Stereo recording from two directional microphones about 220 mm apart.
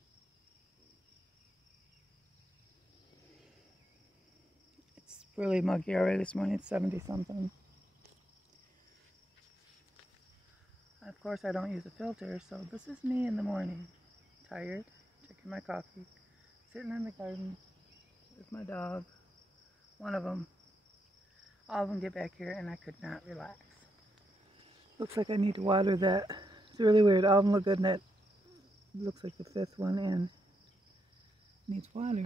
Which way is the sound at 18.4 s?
10° left (ahead or behind).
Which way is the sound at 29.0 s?
20° right (ahead or behind).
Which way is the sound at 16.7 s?
Centre (ahead or behind).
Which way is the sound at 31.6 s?
30° right (ahead or behind).